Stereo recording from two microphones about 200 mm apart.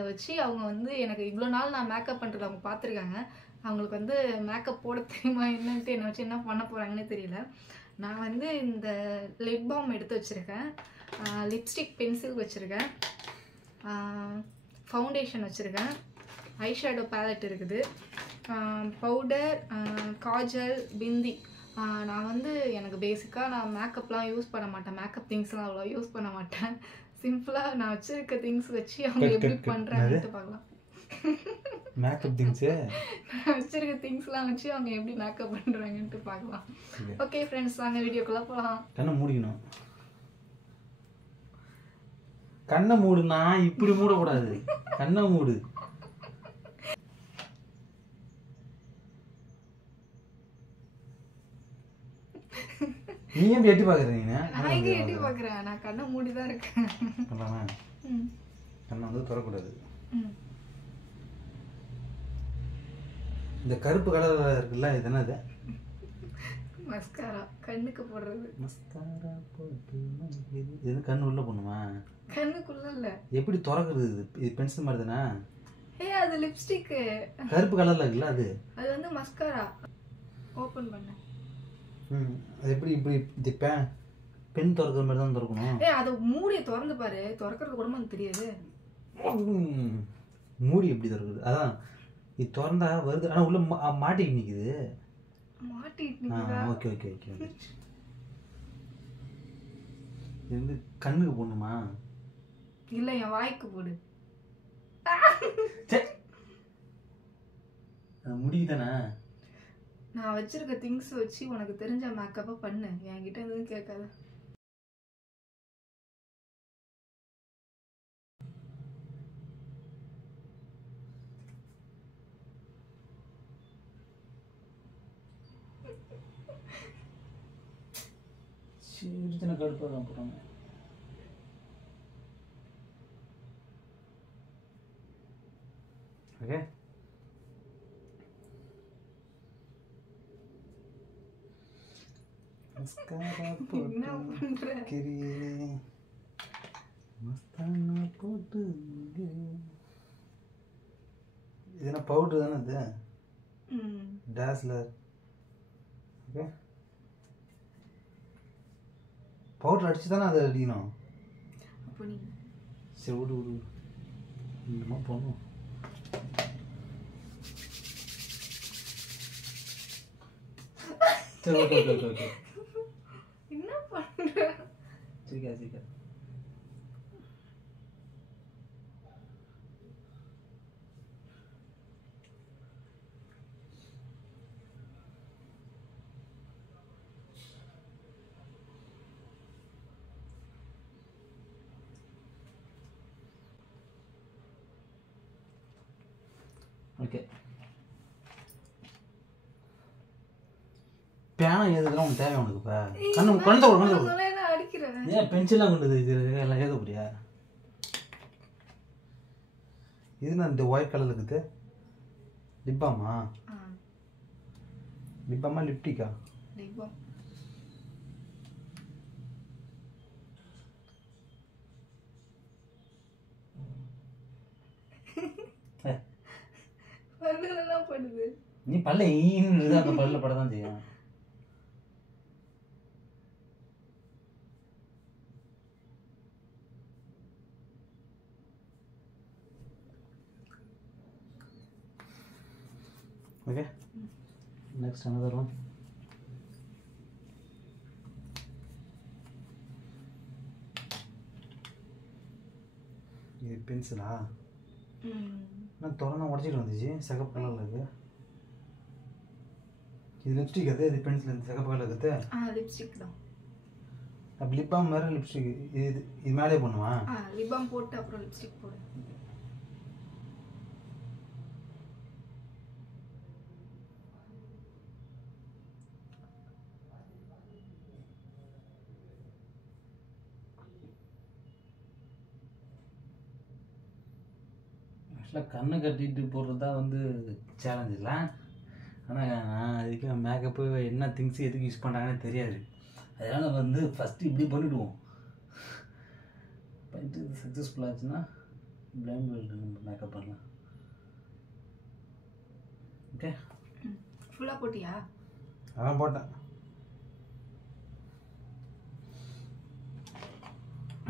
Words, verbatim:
வச்சு அவங்க வந்து எனக்கு இவ்வளோ நாள் நான் மேக்கப் பண்ணுறது அவங்க பார்த்துருக்காங்க. அவங்களுக்கு வந்து மேக்கப் போட தெரியுமா என்னன்ட்டு என்னை வச்சு என்ன பண்ண போகிறாங்கன்னு தெரியல. நான் வந்து இந்த லிப் பாம் எடுத்து வச்சுருக்கேன், லிப்ஸ்டிக் பென்சில் வச்சுருக்கேன், ஃபவுண்டேஷன் வச்சுருக்கேன், ஐஷேடோ பேலட் இருக்குது, பவுடர், காஜல், பிந்தி. நான் வந்து எனக்கு பேசிக்காக நான் மேக்கப்லாம் யூஸ் பண்ண மாட்டேன், மேக்கப் திங்ஸ்லாம் அவ்வளோ யூஸ் பண்ண மாட்டேன். சிம்பிளாக நான் வச்சுருக்க திங்ஸ் வச்சு அவங்க எப்படி பண்ணுறாங்கன்ட்டு பார்க்கலாம். மேக்கப் திங்ஸ் நான் வச்சிருக்க திங்ஸ்லாம் வச்சு அவங்க எப்படி மேக்கப் பண்ணுறாங்கன்ட்டு பார்க்கலாம். ஓகே ஃப்ரெண்ட்ஸ், நாங்கள் வீடியோக்குள்ளே போகலாம். கண்ணை மூடிக்கணும், கண்ணை மூடுனா இப்படி மூடக்கூடாது, கண்ணை மூடு. நீ ஏன் எட்டி பாக்குறீங்க? நான் எங்க எட்டி பாக்குறேன், நான் கண்ணை மூடி தான் இருக்கேன். பண்ணலாமா? ம், கண்ணை வந்து திறக்க கூடாது. ம், இந்த கருப்பு கலர்ல இருக்குல்ல, இது என்னது? மஸ்காரா, கண்ணுக்கு போடுறது. மஸ்காரா போட்டு இது கண்ணு உள்ள போணுமா? கண்ணுக்குள்ள இல்ல. எப்படி திறக்குது? இது பென்சில் மாதிரி தானே? ஏய், அது லிப்ஸ்டிக். கருப்பு கலர்ல இருக்குல்ல அது? அது வந்து மஸ்காரா. ஓபன் பண்ணு. ம், அது எப்படி இப்படி இது பென் திறக்கிற மாதிரி தான் திறக்கணும். ஏய், அது மூடியை திறந்து பாரு, திறக்கிறது கூட நமக்கு தெரியாது. மூடி எப்படி திறக்குது? அதான் இது திறந்தா வருது, ஆனா உள்ள மாட்டிட்டு நிக்குது. மாட்டிட்டு நிக்குதா? Okay okay okay. இது வந்து கண்ணுக்கு போடணுமா? இல்ல, என் வாய்க்கு போடு. முடியுதானே? நான் வச்சிருக்க திங்ஸ் வச்சு உனக்கு தெரிஞ்ச மேக்கப்பை பண்ணு, என்கிட்ட எதுவும் கேட்காத. சின்ன கடுப்பாக தான் போகிறாங்க. ஓகே, மஸ்காரா போட்டு கிரியே மஸ்தானா போட்டு. இது என்ன பவுடர் தானே? இது டாஸ்லர். ஓகே, பவுடர் அடிச்சு தானே அதை அடிக்கணும். அப்போ நீ சரி விடு விடு இன்னுமா போகணும். சரி ஓகே ஓகே ஓகே ஓகே என்ன பண்ணுற? சரிக்கா சரிக்கா ஓகே. பேனா எதுக்குலாம் உனக்கு தேவை? உனக்கு இப்போ கண்ணு கண்ணு கண்ணு அடிக்கிறேன். ஏன் பென்சிலாக கொண்டு இது எல்லாம் எழுத முடியா? இதுனா இந்த ஒயிட் கலர் இருக்குது லிப்பாமா? லிப்பாமா லிப்டிக்கா? லிப்பாம். பல்லெல்லாம் படுது. நீ பல்ல ஈன்னு அந்த பல்ல பட தான் செய்யும். Okay next another one. இது பென்சிலா? ம் நான் தோரனா உடைச்சிட்டு வந்துச்சு சிகப்பு கலர்ல இருக்கு. இது லிப்ஸ்டிக் அது இது பென்சில் இந்த சிகப்பு கலர்ல இருக்குது. ஆ லிப்ஸ்டிக் தான். அப்ப லிப் பாம் மேல லிப்ஸ்டிக் இது இது மேலே பண்ணுவா? ஆ லிப் பாம் போட்டு அப்புறம் லிப்ஸ்டிக் போடு. கண்ணை கட்டிட்டு போடுறது தான் வந்து சேலஞ்ச் இல்லை. ஆனால் நான் அதுக்கு மேக்கப்பு என்ன திங்ஸ் எதுக்கு யூஸ் பண்ணுறாங்கன்னு தெரியாது. அதனால் வந்து ஃபஸ்ட்டு இப்படி பண்ணிவிடுவோம். பண்ணிட்டு இது சக்ஸஸ்ஃபுல் ஆச்சுன்னா பிளைண்ட் வேர்ல்டு நம்ம மேக்கப் பண்ணலாம். ஓகே ஃபுல்லாக போட்டியா? அதான் போட்டேன்.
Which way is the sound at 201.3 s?
Centre (ahead or behind).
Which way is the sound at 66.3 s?
10° left (ahead or behind).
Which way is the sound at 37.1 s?
5° left (ahead or behind).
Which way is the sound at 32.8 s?
5° left (ahead or behind).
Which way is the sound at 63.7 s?
20° right (ahead or behind).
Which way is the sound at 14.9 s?
Centre (ahead or behind).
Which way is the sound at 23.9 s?
5° left (ahead or behind).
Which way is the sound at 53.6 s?
15° right (ahead or behind).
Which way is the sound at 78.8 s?
10° left (ahead or behind).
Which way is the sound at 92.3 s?
15° right (ahead or behind).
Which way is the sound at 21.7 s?
5° left (ahead or behind).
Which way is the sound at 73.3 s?
10° right (ahead or behind).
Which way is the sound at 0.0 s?
5° left (ahead or behind).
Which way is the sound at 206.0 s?
15° right (ahead or behind).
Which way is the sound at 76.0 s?
10° left (ahead or behind).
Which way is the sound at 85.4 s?
5° left (ahead or behind).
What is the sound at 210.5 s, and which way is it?
Speech, 10° right (ahead or behind).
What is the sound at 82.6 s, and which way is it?
Speech, 20° right (ahead or behind).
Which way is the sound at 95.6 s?
10° left (ahead or behind).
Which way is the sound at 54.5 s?
10° left (ahead or behind).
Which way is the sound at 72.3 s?
10° left (ahead or behind).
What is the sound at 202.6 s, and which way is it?
Speech, 5° left (ahead or behind).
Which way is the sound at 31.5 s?
Centre (ahead or behind).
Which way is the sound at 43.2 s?
5° right (ahead or behind).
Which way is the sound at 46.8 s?
10° left (ahead or behind).